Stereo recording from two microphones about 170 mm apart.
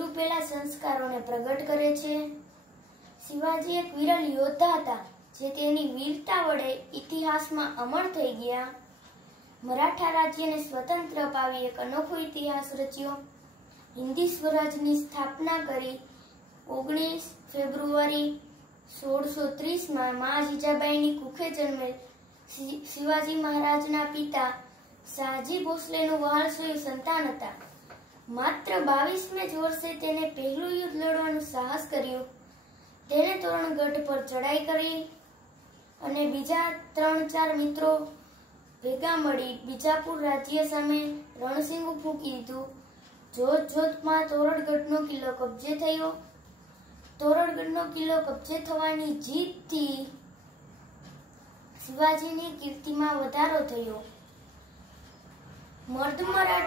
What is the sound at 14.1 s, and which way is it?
A child's voice, 25° right (ahead or behind).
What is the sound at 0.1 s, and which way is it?
A child's voice, 20° right (ahead or behind).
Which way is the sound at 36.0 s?
20° right (ahead or behind).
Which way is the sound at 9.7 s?
25° right (ahead or behind).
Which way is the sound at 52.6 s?
25° right (ahead or behind).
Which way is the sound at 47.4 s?
20° right (ahead or behind).